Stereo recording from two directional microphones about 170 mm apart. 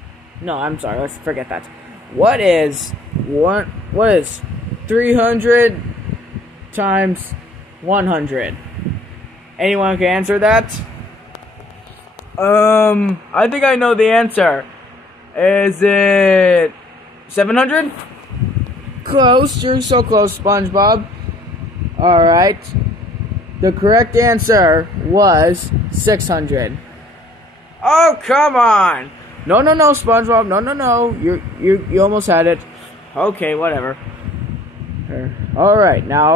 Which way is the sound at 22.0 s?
25° right (ahead or behind).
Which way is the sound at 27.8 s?
Centre (ahead or behind).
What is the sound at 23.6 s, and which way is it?
Speech, 20° right (ahead or behind).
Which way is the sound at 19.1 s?
25° right (ahead or behind).